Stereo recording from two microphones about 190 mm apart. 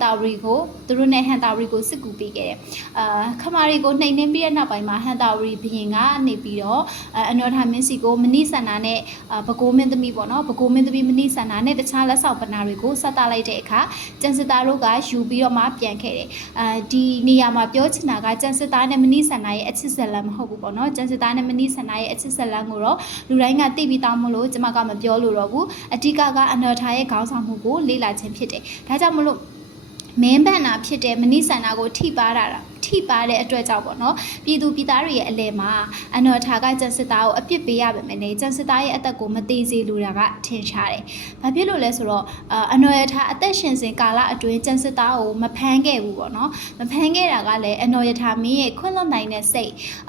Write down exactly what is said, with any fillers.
Taurigo, the Rune Hantarigo Sikupi. Uh, Kamarigo, Nambi and Napima, Hantari Pinga, Nepido, and not Hamisigo, Manisanane, Pacomin the Mibono, Pacomin the Manisanane, the Chala Saupanarigo, Satala Deka, Jansetaruga, Shubi or Mapiankere, Di Niama Piot, Naga, Jansetana Manisanai, et Sisalam Hobono, Jansetana Manisanai, et Sisalanguro, Luranga Tibi Tamulo, Jamagama Bioluragu, Atikaga and Notaya Kausamugo, Lila Tempite, Tatamulu. Membana Pite Manisanago Tibara, Tibare at Rezabono, Pidu Pitari Lema, and Notaga Jansetao, a Pipia, Jansetai at the Goma Daisy Luraga, Tenchare. Papilo Lesro, Anoyata attentions in Gala at Jansetao, Mapange Ubono, Mapange Ragale, and Noyata me, Quilonine say,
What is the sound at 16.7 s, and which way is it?
A woman's voice, 40° right (ahead or behind).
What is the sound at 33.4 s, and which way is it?
A woman's voice, 40° right (ahead or behind).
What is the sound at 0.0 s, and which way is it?
A woman's voice, 35° right (ahead or behind).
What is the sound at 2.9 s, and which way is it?
A woman's voice, 35° right (ahead or behind).